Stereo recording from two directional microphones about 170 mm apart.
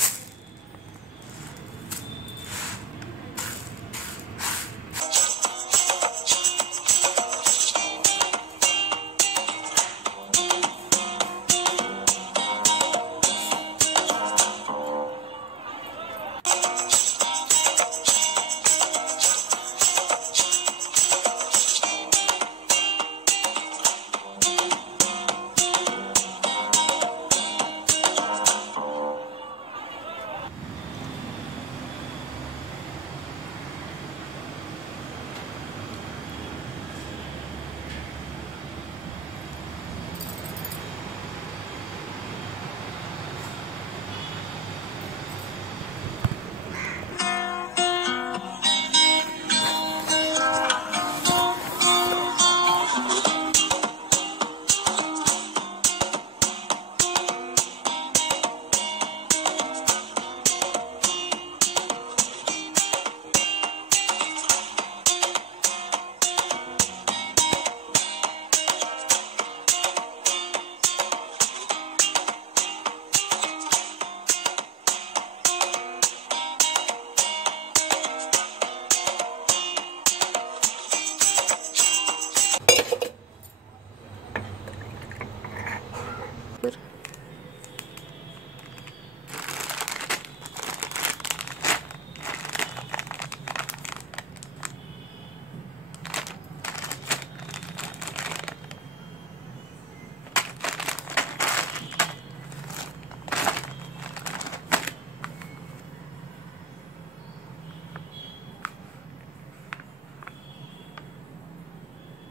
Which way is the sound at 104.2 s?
10° left (ahead or behind).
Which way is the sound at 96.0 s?
Centre (ahead or behind).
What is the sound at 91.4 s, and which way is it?
Crumpling, 10° left (ahead or behind).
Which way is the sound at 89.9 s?
Centre (ahead or behind).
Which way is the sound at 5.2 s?
35° right (ahead or behind).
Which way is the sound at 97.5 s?
5° left (ahead or behind).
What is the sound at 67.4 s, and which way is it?
Music, 40° right (ahead or behind).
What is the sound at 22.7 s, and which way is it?
Music, 35° right (ahead or behind).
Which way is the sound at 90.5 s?
15° right (ahead or behind).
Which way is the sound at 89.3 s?
5° right (ahead or behind).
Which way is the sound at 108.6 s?
10° left (ahead or behind).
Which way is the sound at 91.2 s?
Centre (ahead or behind).